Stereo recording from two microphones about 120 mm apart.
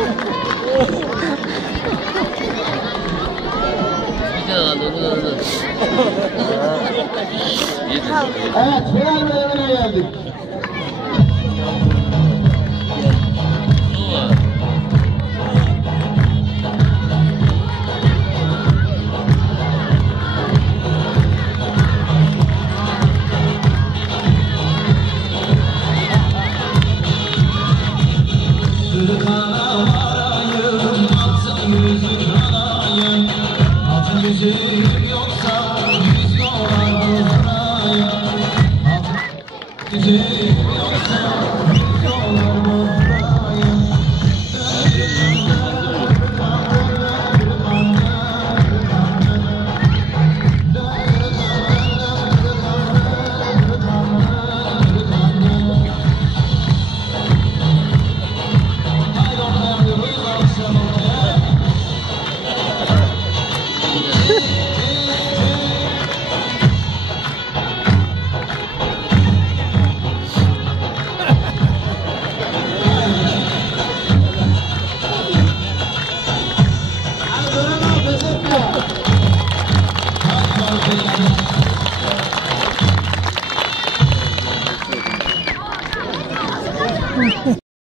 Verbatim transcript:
这个这个Evet, final bölümüne geldik.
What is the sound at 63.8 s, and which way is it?
Music, 40° left (ahead or behind).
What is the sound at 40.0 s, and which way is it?
Music, 45° left (ahead or behind).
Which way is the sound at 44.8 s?
30° left (ahead or behind).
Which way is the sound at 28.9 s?
45° left (ahead or behind).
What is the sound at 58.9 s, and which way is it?
Music, 45° left (ahead or behind).